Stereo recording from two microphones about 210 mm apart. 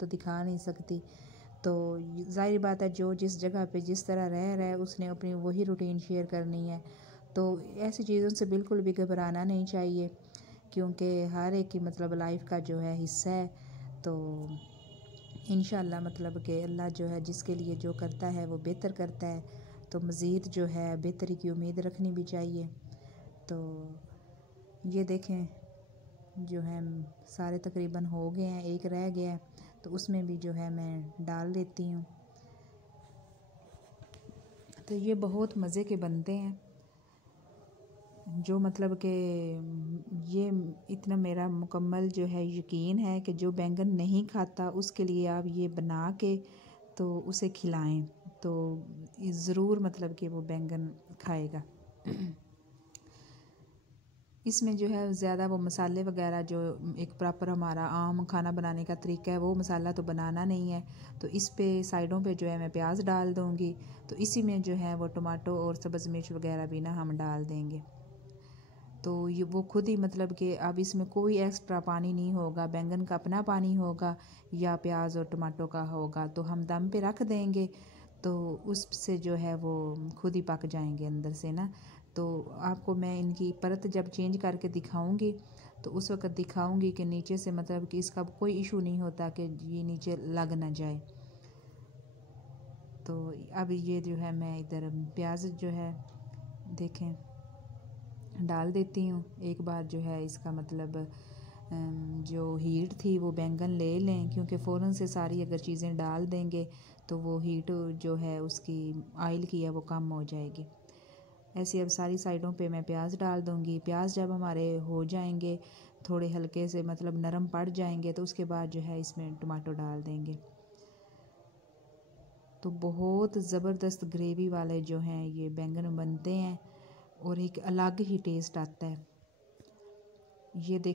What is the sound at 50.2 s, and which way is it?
A woman's voice, 60° right (ahead or behind).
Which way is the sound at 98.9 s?
75° right (ahead or behind).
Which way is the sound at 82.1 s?
15° right (ahead or behind).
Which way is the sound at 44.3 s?
15° right (ahead or behind).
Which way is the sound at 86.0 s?
10° right (ahead or behind).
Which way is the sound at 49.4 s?
15° right (ahead or behind).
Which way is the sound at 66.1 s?
65° right (ahead or behind).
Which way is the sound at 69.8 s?
10° right (ahead or behind).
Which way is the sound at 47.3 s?
10° right (ahead or behind).